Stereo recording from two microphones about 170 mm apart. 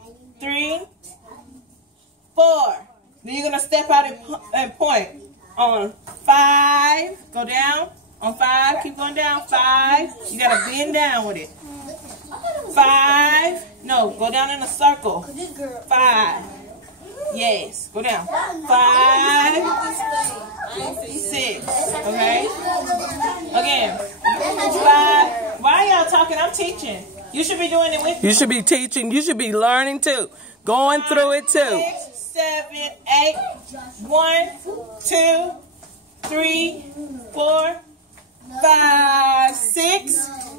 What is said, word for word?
three, four. Then you're going to step out and, po and point. On five, go down. On five, keep going down. Five, you got to bend down with it. Five, no, go down in a circle. Five, yes, go down. Five, six, okay? Again, five. Why are y'all talking? I'm teaching. You should be doing it with me. You should be teaching. You should be learning too. Going through it too. Six, seven, eight, one, two, three, four, five, six.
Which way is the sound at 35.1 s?
40° right (ahead or behind).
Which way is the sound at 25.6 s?
45° right (ahead or behind).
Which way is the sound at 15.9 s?
50° right (ahead or behind).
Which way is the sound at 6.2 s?
50° right (ahead or behind).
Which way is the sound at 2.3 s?
40° right (ahead or behind).